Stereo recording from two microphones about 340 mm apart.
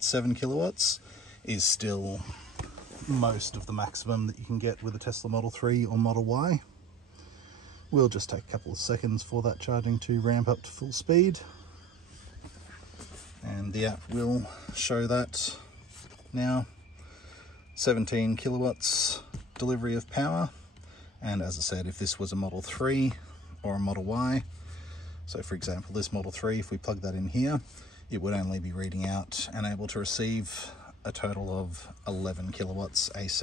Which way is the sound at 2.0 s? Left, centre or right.
Centre.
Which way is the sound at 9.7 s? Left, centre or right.
Right.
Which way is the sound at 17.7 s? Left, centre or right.
Centre.